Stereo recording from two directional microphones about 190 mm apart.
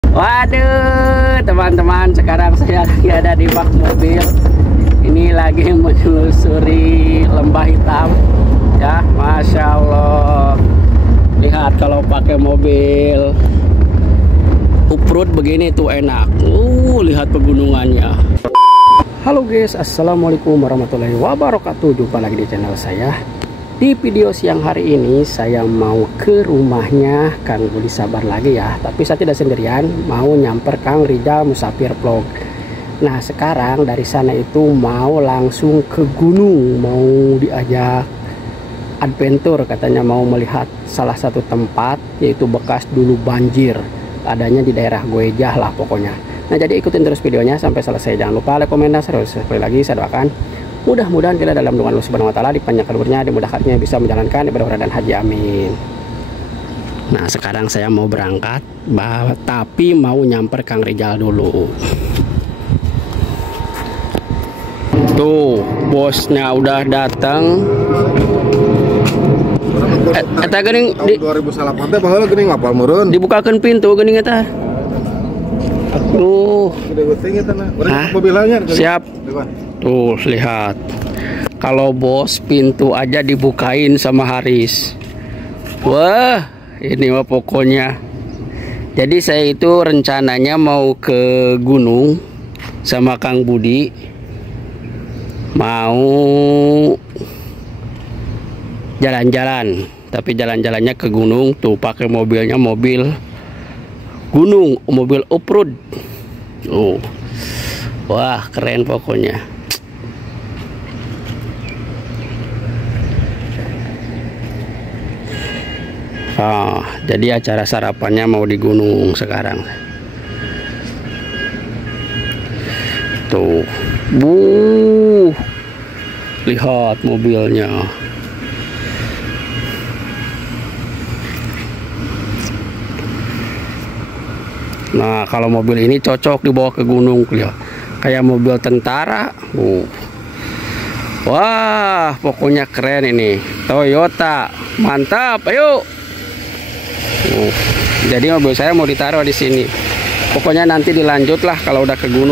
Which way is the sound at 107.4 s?
Centre (ahead or behind).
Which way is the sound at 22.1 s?
15° left (ahead or behind).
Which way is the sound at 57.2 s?
65° left (ahead or behind).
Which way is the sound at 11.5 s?
25° left (ahead or behind).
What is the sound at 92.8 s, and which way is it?
Speech, centre (ahead or behind).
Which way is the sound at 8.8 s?
5° left (ahead or behind).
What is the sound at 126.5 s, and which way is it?
Speech, 20° right (ahead or behind).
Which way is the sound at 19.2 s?
10° left (ahead or behind).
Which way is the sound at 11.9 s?
35° left (ahead or behind).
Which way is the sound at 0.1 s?
Centre (ahead or behind).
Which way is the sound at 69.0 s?
20° right (ahead or behind).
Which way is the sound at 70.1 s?
5° left (ahead or behind).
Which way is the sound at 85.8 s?
Centre (ahead or behind).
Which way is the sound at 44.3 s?
15° left (ahead or behind).